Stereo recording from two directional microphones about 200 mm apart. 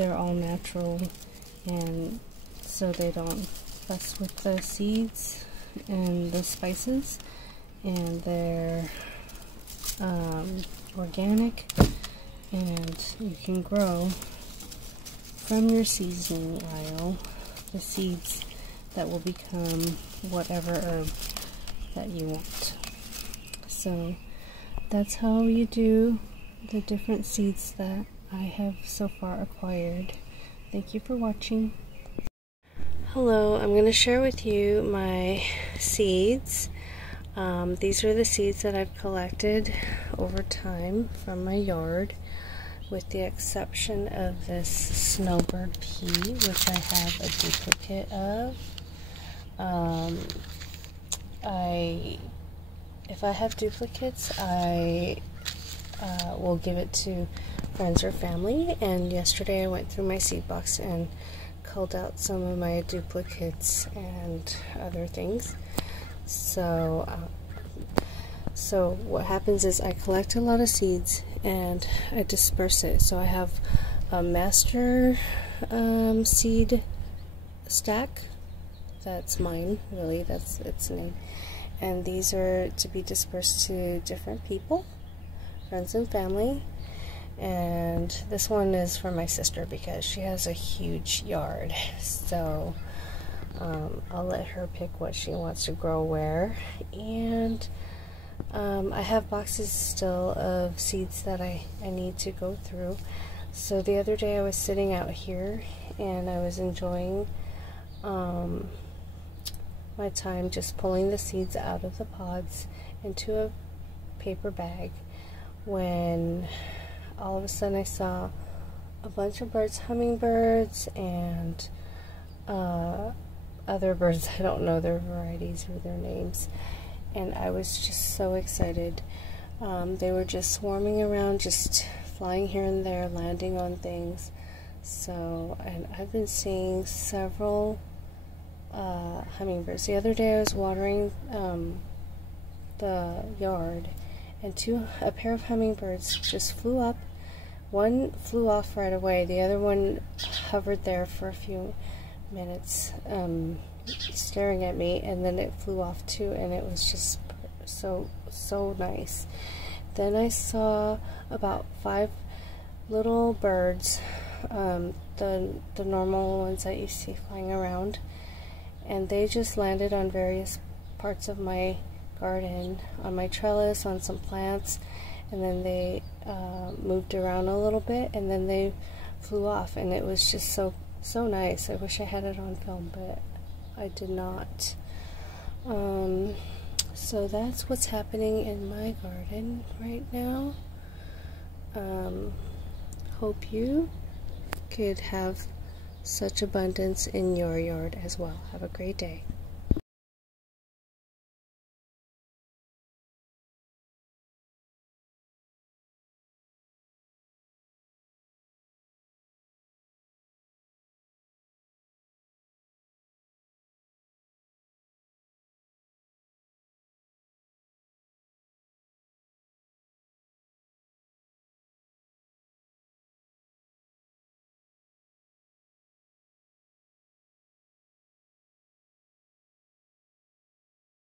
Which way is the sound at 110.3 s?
10° left (ahead or behind).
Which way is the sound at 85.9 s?
20° left (ahead or behind).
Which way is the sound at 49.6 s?
25° left (ahead or behind).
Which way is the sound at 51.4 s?
20° left (ahead or behind).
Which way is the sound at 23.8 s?
35° right (ahead or behind).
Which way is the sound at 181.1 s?
25° left (ahead or behind).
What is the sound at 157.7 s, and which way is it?
Speech, 30° left (ahead or behind).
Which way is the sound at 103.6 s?
5° left (ahead or behind).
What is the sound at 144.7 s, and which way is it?
Speech, 15° left (ahead or behind).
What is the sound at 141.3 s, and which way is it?
A woman's voice, 30° left (ahead or behind).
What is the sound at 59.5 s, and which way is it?
Speech, 15° left (ahead or behind).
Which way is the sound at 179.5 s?
25° left (ahead or behind).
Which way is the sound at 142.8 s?
35° left (ahead or behind).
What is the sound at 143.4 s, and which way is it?
Speech, 20° left (ahead or behind).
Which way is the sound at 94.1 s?
5° left (ahead or behind).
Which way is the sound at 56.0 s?
20° left (ahead or behind).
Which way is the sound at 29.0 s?
30° right (ahead or behind).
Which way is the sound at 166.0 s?
15° left (ahead or behind).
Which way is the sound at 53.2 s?
20° left (ahead or behind).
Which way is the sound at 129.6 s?
20° left (ahead or behind).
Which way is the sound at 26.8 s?
30° right (ahead or behind).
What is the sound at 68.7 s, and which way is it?
Speech, 15° left (ahead or behind).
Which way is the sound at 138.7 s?
25° left (ahead or behind).